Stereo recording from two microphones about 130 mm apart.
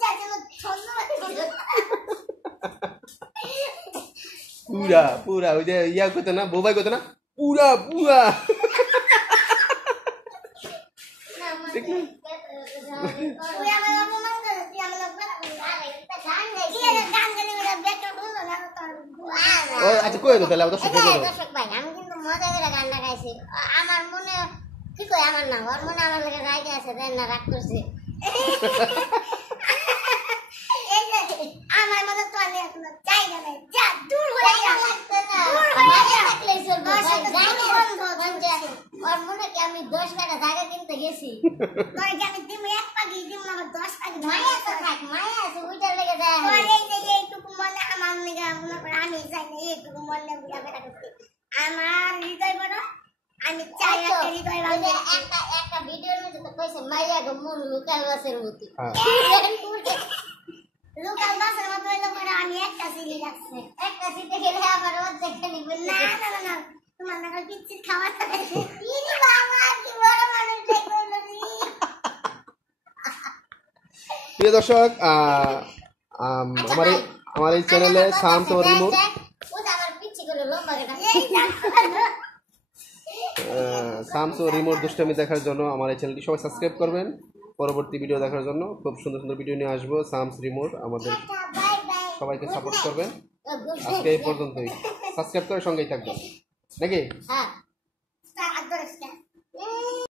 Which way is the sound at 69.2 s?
25° left (ahead or behind).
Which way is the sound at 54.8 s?
30° left (ahead or behind).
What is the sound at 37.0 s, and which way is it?
A child's voice, 35° left (ahead or behind).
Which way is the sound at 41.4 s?
Centre (ahead or behind).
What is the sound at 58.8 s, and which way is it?
A child's voice, 5° left (ahead or behind).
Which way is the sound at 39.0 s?
25° left (ahead or behind).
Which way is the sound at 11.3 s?
Centre (ahead or behind).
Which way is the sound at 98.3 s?
5° left (ahead or behind).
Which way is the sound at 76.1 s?
5° left (ahead or behind).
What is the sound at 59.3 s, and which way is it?
A child's voice, 30° left (ahead or behind).